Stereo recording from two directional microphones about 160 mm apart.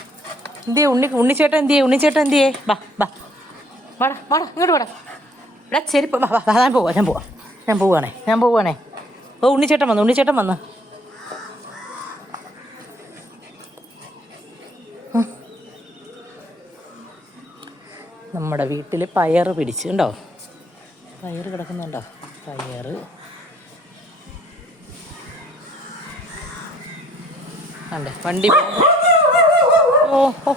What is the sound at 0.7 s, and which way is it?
A woman's voice, 20° right (ahead or behind).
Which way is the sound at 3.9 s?
15° left (ahead or behind).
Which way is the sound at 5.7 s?
Centre (ahead or behind).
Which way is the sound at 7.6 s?
15° right (ahead or behind).